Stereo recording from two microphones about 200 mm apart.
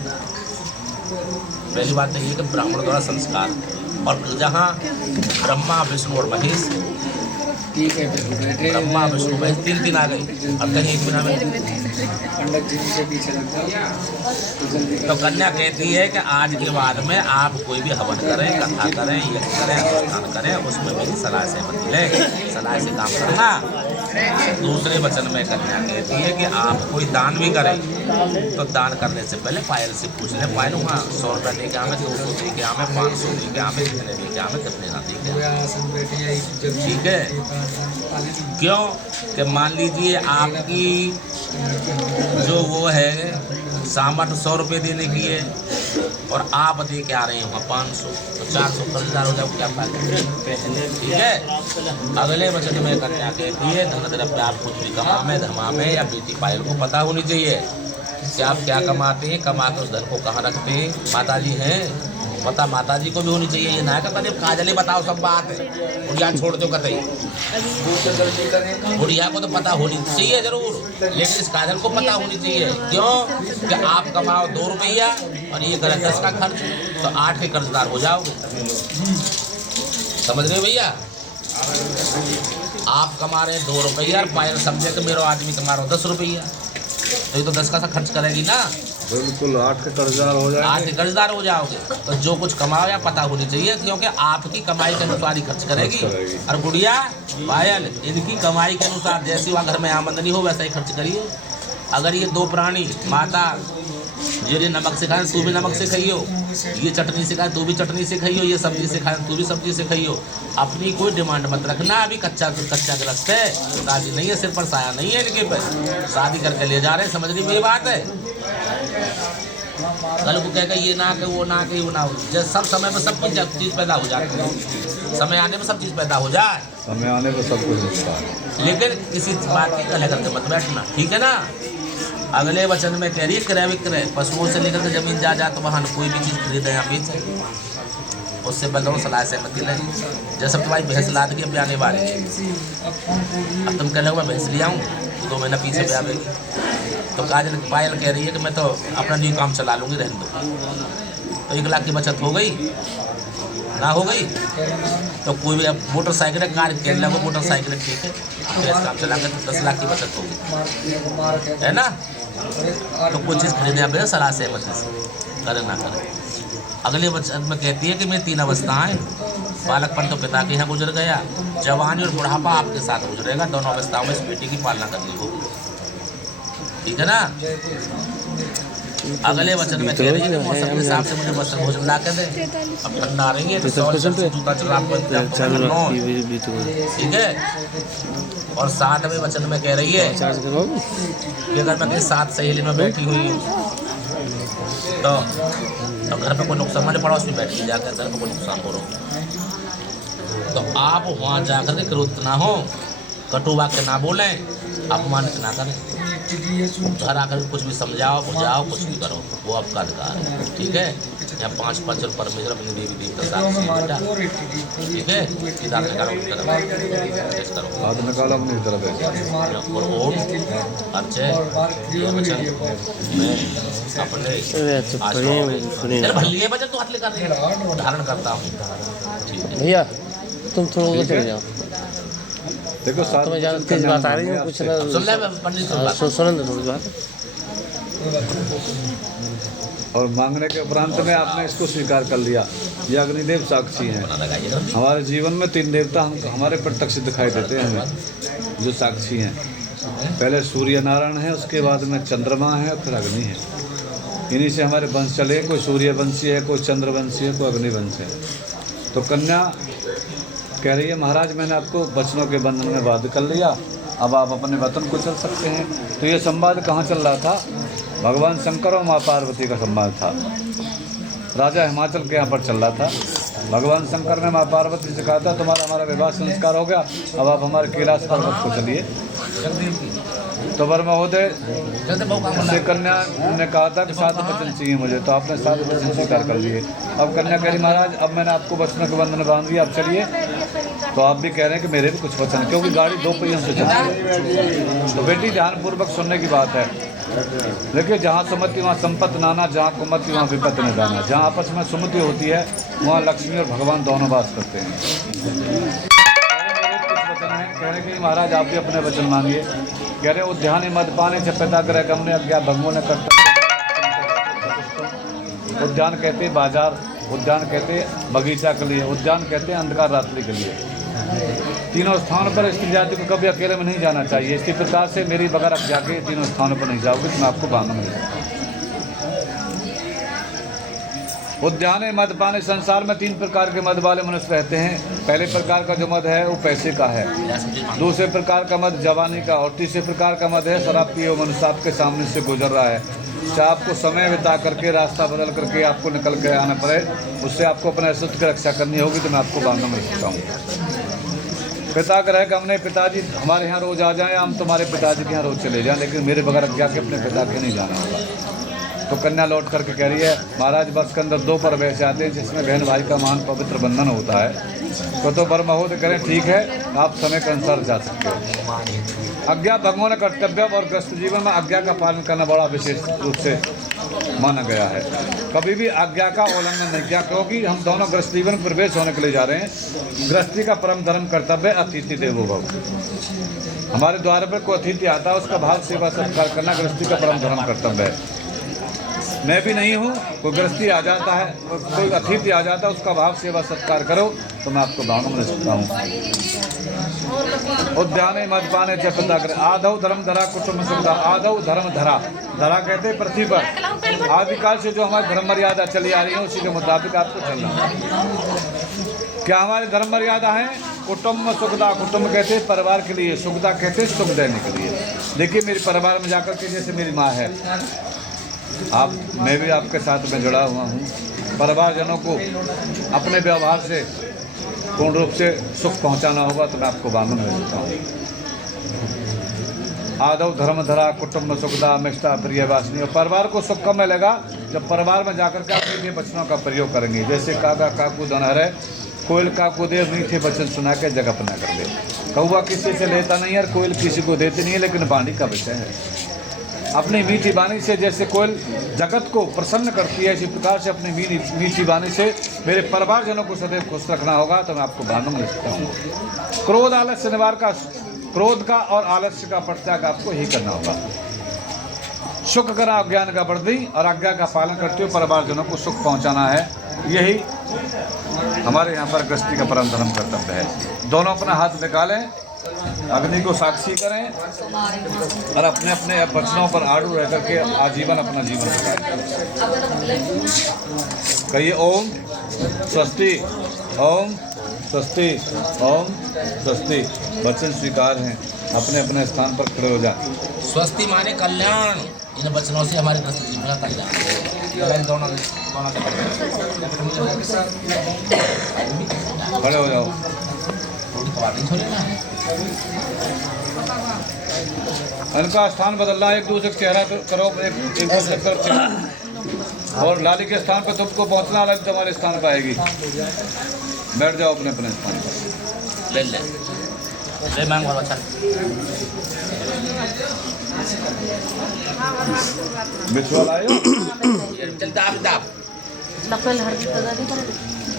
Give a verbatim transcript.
पहली बात देखिए कि ब्राह्मण द्वारा संस्कार, और जहाँ ब्रह्मा विष्णु और महेश, ब्रह्मा विष्णु महेश तीन तीन आ गई, अब कहीं एक बिना में तो कन्या कहती है कि आज के बाद में आप कोई भी हवन करें, कथा करें, यज्ञ करें, अनुष्ठान करें, उसमें मेरी सलाह से मत लें, सलाह से काम करना। दूसरे वचन में कन्या कहती है कि आप कोई दान भी करें तो दान करने से पहले पायल से पूछ लें, पायल वहाँ सौ रुपये दे के आवे, दो सौ दे के आवे, पाँच सौ दे के आवे, कितने दे के आवे, कितने ना दे के, ठीक है। क्यों कि मान लीजिए आपकी जो वो है सामर्थ्य सौ रुपये देने की है और आप दे के आ रहे हैं वहाँ पाँच सौ, तो चार सौ खरीदार हो जाए, क्या फायदा, ठीक है। अगले वचन में कन्या कहती है धन द्रव्य आप कुछ भी कमा में धमा में या बेटी पायल को पता होनी चाहिए कि आप क्या कमाते हैं, कमा के उस धन को कहाँ रखते हैं, माता जी हैं पता, माता जी को भी होनी चाहिए। ये ना है कि काजल बताओ सब बात है, बुढ़िया छोड़ दो कतई, बुढ़िया को तो पता होनी चाहिए जरूर, लेकिन इस काजल को पता होनी चाहिए। क्यों कि आप कमाओ दो रुपया और ये करे दस का खर्च, तो आठ के कर्जदार हो जाओगे, समझ रहे हो भैया। आप कमा रहे हैं दो रुपया और पायल समझे कि मेरा आदमी कमा रहा हो दस रुपया, तो ये तो दस का सा खर्च करेगी ना, बिल्कुल आठ के कर्जदार हो जाएंगे, आठ के कर्जदार हो जाओगे। तो जो कुछ कमाओ या पता होनी चाहिए, क्योंकि आपकी कमाई के अनुसार ही खर्च करेगी। और गुड़िया पायल इनकी कमाई के अनुसार जैसी वहाँ घर में आमदनी हो वैसा ही खर्च करिए। अगर ये दो प्राणी माता ये नमक से खाएं तू भी नमक से खाइयो, ये चटनी से खाए तू भी चटनी से खाइयो, ये सब्जी से खाए तू भी सब्जी से खाइयो। अपनी कोई डिमांड मत रखना, अभी कच्चा कच्चा ग्रस्त है, शादी नहीं है, सिर पर साया नहीं है इनके पर, शादी करके ले जा रहे हैं, समझ रही मेरी बात है। कल को कहेगा ये ना कि वो ना कि वो ना हो, जब सब समय पर सब कुछ चीज़ पैदा हो जाती है, समय आने पर सब चीज़ पैदा हो जाए, समय आने पर सब कुछ होता है, लेकिन किसी बात की कलह करके मत बैठना, ठीक है ना। अगले वचन में कह रही है क्रय विक्रय, पशुओं से लेकर के जमीन जा जा तो वहाँ कोई भी चीज़ खरीदे या बेचे, उससे बंदों सलाह सहमति लें। जैसे तुम्हारी भैंस लाद के अब आने वाली है, अब तुम कह लो मैं भैंस ले आऊँ, दो महीना पीछे भी आवेगी, तो काजल पायल कह रही है कि मैं तो अपना न्यू काम चला लूँगी, रहने दो, तो एक लाख की बचत हो गई ना हो गई। तो कोई भी अब मोटरसाइकिल कार कह लो मोटरसाइकिल ठीक है, ऐसा काम चलाएंगे तो दस लाख की बचत होगी, है ना। तो कोई चीज़ खरीदने आप सलाह सहमति से करे ना करें। अगले वचन में कहती है कि मेरी तीन अवस्थाएं, बालकपन तो पिता के यहाँ गुजर गया, जवानी और बुढ़ापा आपके साथ गुजरेगा, दोनों अवस्थाओं में इस बेटी की पालना करनी होगी, ठीक है ना। अगले वचन में कह रही है कि मौसम के हिसाब से मुझे वस्त्र भोजन ला कर दे, अब ठंडा आ रही है तो जूता चुराप, ठीक है। और सातवें वचन में कह रही है कि अगर मैं कहीं सात सहेली में बैठी हुई हूँ तो, तो घर पर कोई नुकसान मैंने पड़ा, उसमें बैठ के जाकर घर पर कोई नुकसान हो रहा, तो आप वहाँ जाकर के क्रोधित ना हो, कटु वाक्य ना बोलें, अपमानित ना करें, घर आकर कुछ भी समझाओ बुझाओ कुछ भी करो, वो आपका अधिकार है, ठीक है। यहाँ पाँच पाँच और परमेश्वर अपनी देवी देवी का साथ बेटा, ठीक है। दांत निकालो अपनी तरफ, करो दांत निकालो अपनी तरफ, और ओम अच्छे वचन मैं अपने भल्ले वचन तो हाथ लेकर धारण करता हूँ, ठीक है भैया। तुम थोड़ा चले जाओ, देखो साथ में ज़्यादा तेज बात आ रही है, कुछ ना सुन ले पंडित सुन दो थोड़ी बात। और मांगने के उपरांत में आपने इसको स्वीकार कर लिया, ये अग्निदेव साक्षी हैं, हमारे जीवन में तीन देवता हम हमारे प्रत्यक्ष दिखाई देते हैं हमें, जो साक्षी हैं। पहले सूर्य नारायण है, उसके बाद में चंद्रमा है, फिर अग्नि है। इन्हीं से हमारे वंश चले, कोई सूर्यवंशी है, कोई चंद्रवंशी है, कोई अग्निवंश है। तो कन्या कह रही है महाराज मैंने आपको बचनों के बंधन में बाध्य कर लिया, अब आप अपने वतन को चल सकते हैं। तो ये संवाद कहाँ चल रहा था? भगवान शंकर और माँ पार्वती का संवाद था। राजा हिमाचल के यहाँ पर चल रहा था। भगवान शंकर ने माँ पार्वती से कहा था तुम्हारा हमारा विवाह संस्कार हो गया, अब आप हमारे कैलाश पर्वत को चलिए। तो वर महोदय से कन्या ने कहा था कि सात वचन चाहिए मुझे, तो आपने सात वचन स्वीकार कर लिए। अब कन्या कह रही महाराज अब मैंने आपको वचनों के बंधन बांध दिया, आप चलिए। तो आप भी कह रहे हैं कि मेरे भी कुछ वचन, क्योंकि गाड़ी दो पहियों से चलती है। तो बेटी ध्यानपूर्वक सुनने की बात है। देखिए जहाँ सुमति वहाँ संपत्ति नाना, जहाँ कुमति वहाँ विपत्ति न जाना। जहाँ आपस में सुमति होती है वहाँ लक्ष्मी और भगवान दोनों वास करते हैं। मेरे कुछ वचन हैं, कह रहे कि महाराज आप भी अपने वचन मांगिए। कह रहे उद्यान मदपाने से पिता ग्रह गमने अज्ञा भगवों ने कर। उद्यान कहते बाजार, उद्यान कहते बगीचा के लिए, उद्यान कहते हैं अंधकार रात्रि के लिए। तीनों स्थानों पर स्त्री जाति को कभी अकेले में नहीं जाना चाहिए। इसी प्रकार से मेरी बगैर आप जाके तीनों स्थानों पर नहीं जाओगे तो मैं आपको बांधूंगा। उद्यान मदपाने, संसार में तीन प्रकार के मद वाले मनुष्य रहते हैं। पहले प्रकार का जो मद है वो पैसे का है, दूसरे प्रकार का मद जवानी का, और तीसरे प्रकार का मद है शराब पिए हुए मनुष्य आपके सामने से गुजर रहा है। चाहे आपको समय बिता करके रास्ता बदल करके आपको निकल के आना पड़े, उससे आपको अपने अस्तित्व की रक्षा करनी होगी तो मैं आपको बांधना में सकता हूँ। पिता ग्रह का हमने पिताजी हमारे यहाँ रोज़ आ जाएँ, हम तुम्हारे पिताजी के यहाँ रोज़ चले जाएँ, लेकिन मेरे बगैर जाके अपने पिता के नहीं जाना होगा। तो कन्या लौट करके कह रही है महाराज वर्ष के अंदर दो पर्व ऐसे आते हैं जिसमें बहन भाई का महान पवित्र बंधन होता है। तो तो वर महोदय करें ठीक है आप समय के अनुसार जा सकते हो। आज्ञा भगवान कर्तव्य और ग्रस्त जीवन में आज्ञा का पालन करना बड़ा विशेष रूप से माना गया है। कभी भी आज्ञा का उल्लंघन नहीं किया, क्योंकि हम दोनों ग्रस्त जीवन में प्रवेश होने के लिए जा रहे हैं। गृहस्थी का परम धर्म कर्तव्य अतिथि देवो भव। हमारे द्वार पर कोई अतिथि आता है उसका भाव सेवा सत्कार करना गृहस्थी का परम धर्म कर्तव्य है। मैं भी नहीं हूँ, कोई गृहस्थी आ जाता है, कोई अतिथि आ जाता है उसका भाव सेवा सत्कार करो तो मैं आपको बाणों में सकता हूँ। उद्याने मदपाने जपता कर आधव धर्म धरा कुटुंब सुविधा। आधव धर्म धरा, धरा कहते हैं पृथ्वी पर। आदिकाल से जो हमारी धर्म मर्यादा चली आ रही है उसी के मुताबिक आपको चलना है। क्या हमारी धर्म मर्यादा है? कुटुंब सुखदा, कुटुंब कहते हैं परिवार के लिए, सुखदा कहते हैं सुख देने के लिए। देखिए मेरे परिवार में जाकर के जैसे मेरी माँ है, आप मैं भी आपके साथ में जुड़ा हुआ हूँ। परिवारजनों को अपने व्यवहार से पूर्ण रूप से सुख पहुँचाना होगा तो मैं आपको बांधन में देता हूँ। आदव धर्म धरा कुटुंब सुखदा मिष्टा प्रिय वासनी। और परिवार को सुख कब मिलेगा? जब परिवार में जाकर के आप मीठे वचनों का प्रयोग करेंगे। जैसे काका काकू दनहर है, कोयल काकू दे मीठे वचन सुना के जगह अपना कर ले। कौवा किसी से लेता नहीं है, कोयल किसी को देती नहीं है, लेकिन वाणी का विषय है। अपनी मीठी वाणी से जैसे कोयल जगत को प्रसन्न करती है, इसी प्रकार से अपनी मीठी मीठी वाणी से मेरे परिवारजनों को सदैव खुश रखना होगा तो मैं आपको बांधों में सकता हूँ। क्रोध आलस्य निवार का, क्रोध का और आलस्य का परित्याग आपको ही करना होगा। सुख करा ज्ञान का वृद्धि, और आज्ञा का पालन करते हुए परिवारजनों को सुख पहुँचाना है। यही हमारे यहाँ पर गृहस्थी का परम धर्म कर्तव्य है। दोनों अपना हाथ निकालें, अग्नि को साक्षी करें और अपने अपने वचनों पर आड़ू रह करके आजीवन अपना जीवन बिताएं। कहिए ओम स्वस्ति, ओम स्वस्ति, ओम स्वस्ति। वचन स्वीकार हैं, अपने अपने स्थान पर खड़े हो जाए। स्वस्ति माने कल्याण। इन वचनों से हमारे गृहस्थ जीवन का कल्याण। दोनों खड़े हो जाओ। इनका स्थान बदलना, एक दूसरे का चेहरा करो, एक एक दूसरे तरफ, और लाली के स्थान पर तुमको पहुंचना, अलग तुम्हारे स्थान पर आएगी। बैठ जाओ अपने अपने स्थान पर। ले ले ले मांग वाला अच्छा बिछवा लायो चलता आप दाप लकल हर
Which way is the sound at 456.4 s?
40° right (ahead or behind).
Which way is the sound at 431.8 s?
40° right (ahead or behind).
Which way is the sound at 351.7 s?
45° right (ahead or behind).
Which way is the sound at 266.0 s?
35° right (ahead or behind).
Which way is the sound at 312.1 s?
40° right (ahead or behind).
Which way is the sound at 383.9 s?
40° right (ahead or behind).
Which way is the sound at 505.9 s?
50° right (ahead or behind).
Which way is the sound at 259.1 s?
45° right (ahead or behind).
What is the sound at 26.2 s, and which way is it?
Speech, 10° right (ahead or behind).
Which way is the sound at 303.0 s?
30° right (ahead or behind).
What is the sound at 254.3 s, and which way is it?
A man's voice, 40° right (ahead or behind).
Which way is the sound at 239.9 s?
45° right (ahead or behind).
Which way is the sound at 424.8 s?
40° right (ahead or behind).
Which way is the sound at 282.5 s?
40° right (ahead or behind).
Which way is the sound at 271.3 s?
40° right (ahead or behind).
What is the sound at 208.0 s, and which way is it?
A man's voice, 20° right (ahead or behind).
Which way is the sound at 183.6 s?
15° right (ahead or behind).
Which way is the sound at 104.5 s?
15° right (ahead or behind).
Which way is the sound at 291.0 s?
45° right (ahead or behind).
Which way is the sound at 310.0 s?
40° right (ahead or behind).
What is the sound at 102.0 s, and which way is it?
A man's voice, 15° right (ahead or behind).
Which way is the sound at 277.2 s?
45° right (ahead or behind).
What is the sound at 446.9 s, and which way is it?
A man's voice, 40° right (ahead or behind).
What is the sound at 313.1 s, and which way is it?
Music, 50° left (ahead or behind).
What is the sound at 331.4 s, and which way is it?
A man's voice, 45° right (ahead or behind).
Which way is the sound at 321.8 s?
40° right (ahead or behind).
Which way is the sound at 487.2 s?
40° right (ahead or behind).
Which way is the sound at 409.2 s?
40° right (ahead or behind).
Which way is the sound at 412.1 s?
45° right (ahead or behind).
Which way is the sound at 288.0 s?
45° right (ahead or behind).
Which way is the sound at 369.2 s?
45° right (ahead or behind).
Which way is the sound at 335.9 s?
40° right (ahead or behind).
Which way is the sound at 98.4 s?
20° right (ahead or behind).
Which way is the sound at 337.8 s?
45° right (ahead or behind).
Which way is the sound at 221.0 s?
20° right (ahead or behind).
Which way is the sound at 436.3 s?
40° right (ahead or behind).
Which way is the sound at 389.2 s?
45° right (ahead or behind).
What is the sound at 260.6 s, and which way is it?
A man's voice, 45° right (ahead or behind).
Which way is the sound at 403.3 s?
45° right (ahead or behind).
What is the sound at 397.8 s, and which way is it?
A man's voice, 35° right (ahead or behind).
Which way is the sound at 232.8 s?
40° right (ahead or behind).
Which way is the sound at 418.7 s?
45° right (ahead or behind).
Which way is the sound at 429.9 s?
40° right (ahead or behind).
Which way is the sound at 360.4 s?
40° right (ahead or behind).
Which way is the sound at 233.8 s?
20° left (ahead or behind).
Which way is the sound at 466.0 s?
25° right (ahead or behind).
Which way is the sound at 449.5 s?
40° right (ahead or behind).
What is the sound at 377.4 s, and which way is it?
A man's voice, 45° right (ahead or behind).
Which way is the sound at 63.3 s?
15° right (ahead or behind).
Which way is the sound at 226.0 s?
20° right (ahead or behind).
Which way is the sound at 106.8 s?
15° right (ahead or behind).